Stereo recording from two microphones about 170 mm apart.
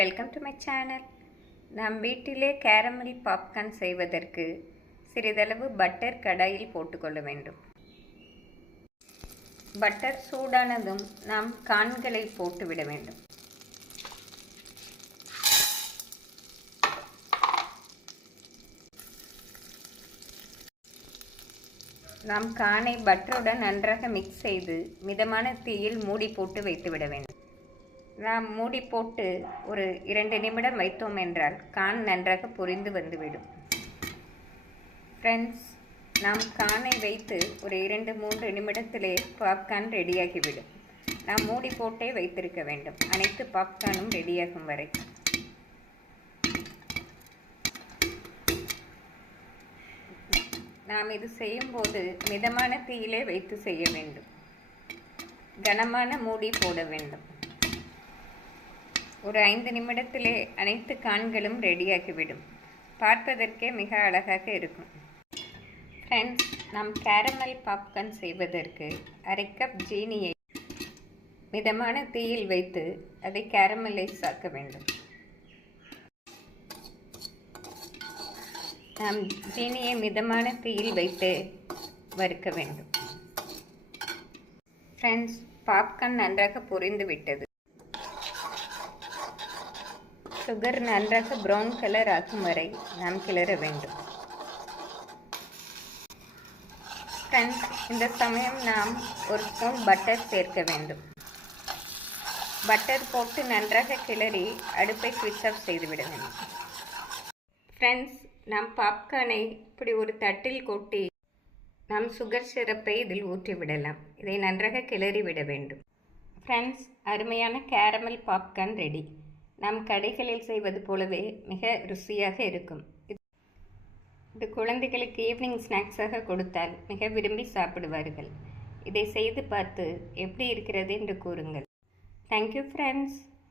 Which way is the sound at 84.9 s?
15° left (ahead or behind).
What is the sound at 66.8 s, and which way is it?
A woman's voice, 10° left (ahead or behind).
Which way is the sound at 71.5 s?
15° left (ahead or behind).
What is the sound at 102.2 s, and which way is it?
Speech, 5° left (ahead or behind).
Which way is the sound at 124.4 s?
10° left (ahead or behind).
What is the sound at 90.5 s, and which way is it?
Speech, 10° left (ahead or behind).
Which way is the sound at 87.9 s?
5° right (ahead or behind).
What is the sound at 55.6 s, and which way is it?
A woman's voice, 10° left (ahead or behind).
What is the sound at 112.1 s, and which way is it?
A woman's voice, 5° left (ahead or behind).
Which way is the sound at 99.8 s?
15° left (ahead or behind).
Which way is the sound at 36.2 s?
10° left (ahead or behind).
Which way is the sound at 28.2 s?
10° left (ahead or behind).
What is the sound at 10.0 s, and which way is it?
Speech, 10° left (ahead or behind).